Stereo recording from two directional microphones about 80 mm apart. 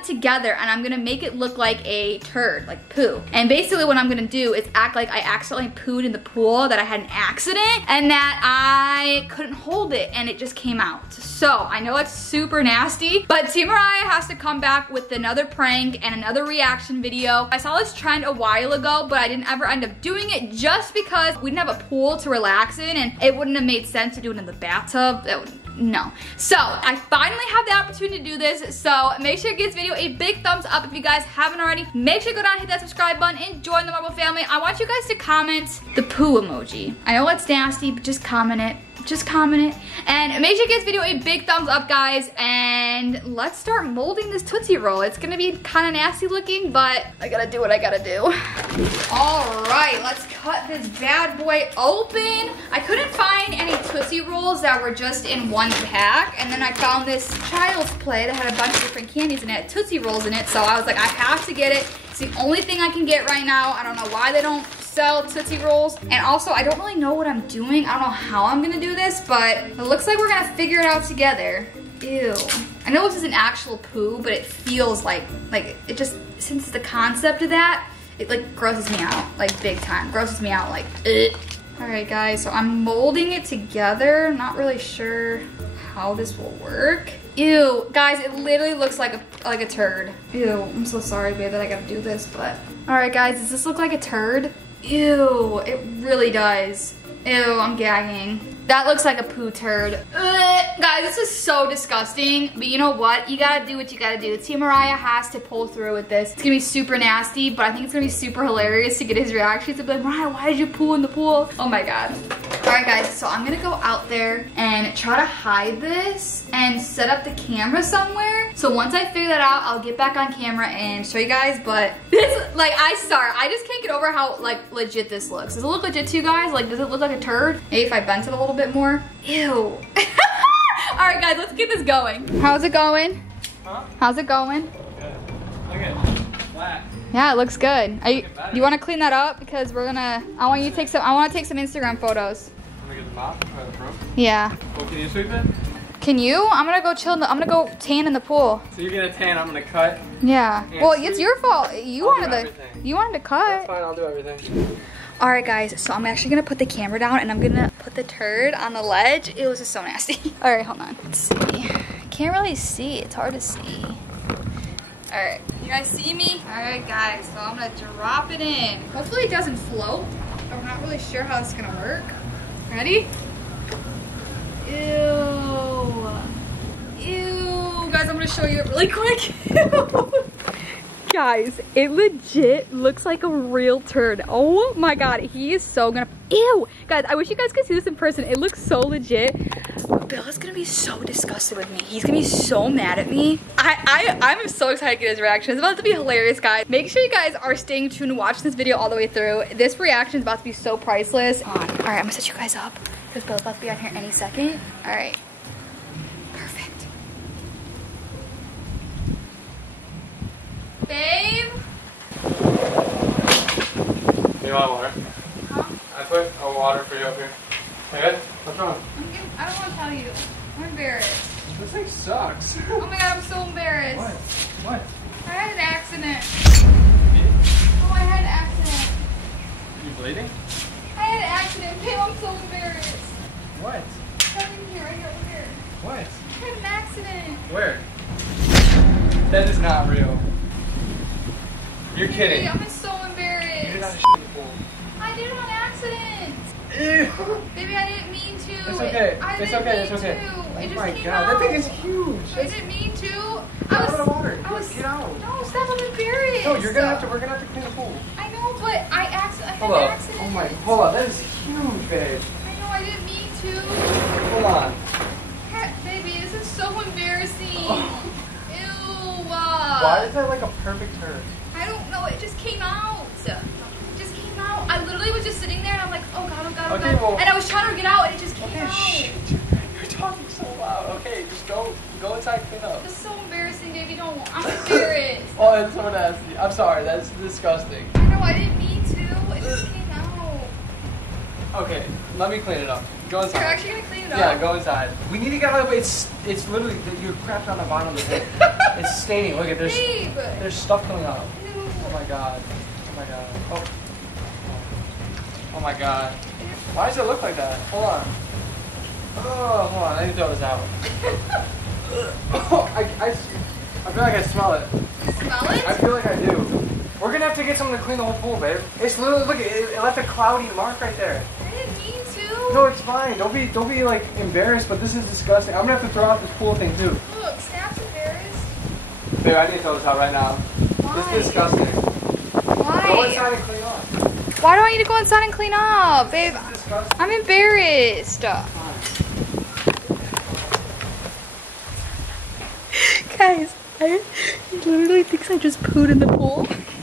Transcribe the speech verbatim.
together and I'm gonna make it look like a turd, like poo. And basically what I'm gonna do is act like I accidentally pooed in the pool, that I had an accident, and that I couldn't hold it and it just came out. So I know it's super nasty, but Tia Moriah has to come back with another prank and another reaction video. I saw this trend a while ago, but I didn't ever end up doing it just because we didn't have a pool to relax in and it wouldn't have made sense to do it in the bathtub. That would, no. So I finally have the opportunity to do this, so make sure to give this video a big thumbs up if you guys haven't already. Make sure to go down and hit that subscribe button and join the Marble family. I want you guys to comment the poo emoji. I know it's nasty, but just comment it. Just comment it. And make sure to give this video a big thumbs up, guys, and let's start molding this Tootsie Roll. It's gonna be kind of nasty looking, but I gotta do what I gotta do. All right, let's cut this bad boy open. I couldn't find any Tootsie Rolls that were just in one pack, and then I found this Child's Play that had a bunch of different candies in it, Tootsie Rolls in it, so I was like, I have to get it. It's the only thing I can get right now. I don't know why they don't sell Tootsie Rolls. And also, I don't really know what I'm doing. I don't know how I'm gonna do this, but it looks like we're gonna figure it out together. Ew. I know this is an actual poo, but it feels like, like it just, since the concept of that, it like grosses me out, like big time. Grosses me out, like, ugh. All right, guys, so I'm molding it together. Not really sure how this will work. Ew, guys, it literally looks like a like a turd. Ew, I'm so sorry, babe, that I gotta do this, but. All right, guys, does this look like a turd? Ew, it really does. Ew, I'm gagging. That looks like a poo turd. Ugh. Guys, this is so disgusting, but you know what? You gotta do what you gotta do. Tia Moriah has to pull through with this. It's gonna be super nasty, but I think it's gonna be super hilarious to get his reactions. To be like, Moriah, why did you poo in the pool? Oh my God. All right, guys, so I'm gonna go out there and try to hide this and set up the camera somewhere. So once I figure that out, I'll get back on camera and show you guys, but this, like, I sorry, I just can't get over how, like, legit this looks. Does it look legit to you guys? Like, does it look like a turd? Maybe if I bent it a little bit more. Ew. All right, guys, let's get this going. How's it going? Huh? How's it going? Good. Look at it. Flat. Yeah, it looks good. Are you, do you want to clean that up? Because we're gonna, I want you to take some, I want to take some Instagram photos. Let me get the mop or the broom? Yeah. Well, can you sweep it? Can you? I'm gonna go chill in the, I'm gonna go tan in the pool. So you're gonna tan, I'm gonna cut? Yeah. Well, sweep. It's your fault. You I'll wanted to, you wanted to cut. That's fine, I'll do everything. All right, guys, so I'm actually gonna put the camera down and I'm gonna put the turd on the ledge. It was just so nasty. All right, hold on, let's see. Can't really see, it's hard to see. All right, you guys see me? All right, guys, so I'm gonna drop it in. Hopefully it doesn't float, but we're not really sure how it's gonna work. Ready? Ew. Ew, guys, I'm gonna show you it really quick. Guys, it legit looks like a real turd. Oh my god, he is so gonna, ew. Guys, I wish you guys could see this in person. It looks so legit. Bill is gonna be so disgusted with me. He's gonna be so mad at me. I, I, I'm so excited to get his reaction. It's about to be hilarious, guys. Make sure you guys are staying tuned and watching this video all the way through. This reaction is about to be so priceless. On. All right, I'm gonna set you guys up because Bill's about to be on here any second. All right. Babe? You want water? Huh? I put a water for you up here. You good? What's wrong? I'm getting, I don't want to tell you. I'm embarrassed. This thing sucks. Oh my god, I'm so embarrassed. What? What? I had an accident. Oh, I had an accident. You bleeding? I had an accident. Babe, I'm so embarrassed. What? Come in here, right here, over here. What? I had an accident. Where? That is not real. You're kidding. Baby, I'm so embarrassed. You did not shit before. I did it on accident. Ew. Baby, I didn't mean to. It's okay. I it's okay. It's okay. To. Oh it just my came god, out. That thing is huge. I didn't mean to. I was. Out of the water. I was. Get out. No, stop! I'm embarrassed. No, you're gonna have to. We're gonna have to clean the pool. I know, but I accident. I had an accident. Oh my. Hold on. That is huge, babe. I know. I didn't mean to. Hold on. Baby, this is so embarrassing. Oh. Ew. Uh, Why is that like a perfect turn? I don't know, it just came out. It just came out. I literally was just sitting there and I'm like, oh god, oh god, oh okay, god. Well, and I was trying to get out and it just came okay, out. Shh. You're talking so loud. Okay, just go go inside, clean up. This is so embarrassing, baby. Don't. I'm embarrassed. Oh, it's so nasty. I'm sorry, that's disgusting. I know, I didn't mean to. It just came out. Okay, let me clean it up. Go inside. You're actually gonna clean it up? Yeah, go inside. We need to get out of the way. It's, it's literally, your crap's on the bottom of the thing. It's staining. Look at this. Babe. There's stuff coming out. Oh my god. Oh my god. Oh. Oh my god. Why does it look like that? Hold on. Oh, hold on. I need to throw this out. oh, I, I, I feel like I smell it. You smell it? I feel like I do. We're gonna have to get someone to clean the whole pool, babe. It's literally, look, it, it left a cloudy mark right there. I didn't mean to. No, it's fine. Don't be, don't be like embarrassed, but this is disgusting. I'm gonna have to throw out this pool thing too. Look, Snap's embarrassed. Babe, I need to throw this out right now. Why? This is disgusting. Why? Go inside and clean up. Why do I need to go inside and clean up? Babe, I'm embarrassed. Guys, I, he literally thinks I just pooed in the pool.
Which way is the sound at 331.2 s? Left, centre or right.
Left.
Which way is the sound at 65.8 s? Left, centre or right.
Centre.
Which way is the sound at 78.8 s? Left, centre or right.
Centre.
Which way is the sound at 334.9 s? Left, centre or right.
Centre.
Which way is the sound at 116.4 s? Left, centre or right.
Centre.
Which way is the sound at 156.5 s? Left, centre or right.
Centre.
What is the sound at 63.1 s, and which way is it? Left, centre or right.
A woman's voice, centre.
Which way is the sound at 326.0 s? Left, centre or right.
Left.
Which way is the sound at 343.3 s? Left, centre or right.
Centre.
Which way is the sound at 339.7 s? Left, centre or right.
Right.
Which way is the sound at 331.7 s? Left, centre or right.
Left.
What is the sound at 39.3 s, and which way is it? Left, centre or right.
A woman's voice, centre.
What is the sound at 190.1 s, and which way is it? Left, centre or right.
A woman's voice, centre.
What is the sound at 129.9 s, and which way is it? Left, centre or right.
Laughter, centre.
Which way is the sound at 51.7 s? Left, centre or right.
Centre.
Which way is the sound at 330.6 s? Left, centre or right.
Left.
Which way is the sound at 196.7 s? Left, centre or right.
Centre.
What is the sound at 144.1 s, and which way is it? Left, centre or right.
A woman's voice, centre.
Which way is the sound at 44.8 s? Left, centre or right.
Centre.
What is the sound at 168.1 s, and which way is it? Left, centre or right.
A woman's voice, centre.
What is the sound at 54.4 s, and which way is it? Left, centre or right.
A woman's voice, centre.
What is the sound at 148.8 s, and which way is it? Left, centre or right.
Speech, right.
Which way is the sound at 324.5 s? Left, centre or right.
Left.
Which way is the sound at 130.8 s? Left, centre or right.
Centre.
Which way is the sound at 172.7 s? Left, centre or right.
Centre.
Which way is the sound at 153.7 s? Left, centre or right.
Right.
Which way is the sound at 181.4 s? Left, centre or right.
Left.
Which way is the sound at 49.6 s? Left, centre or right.
Centre.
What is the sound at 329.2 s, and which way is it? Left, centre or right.
Speech, left.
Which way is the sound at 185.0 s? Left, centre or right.
Left.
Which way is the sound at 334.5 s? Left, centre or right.
Centre.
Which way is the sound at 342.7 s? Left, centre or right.
Centre.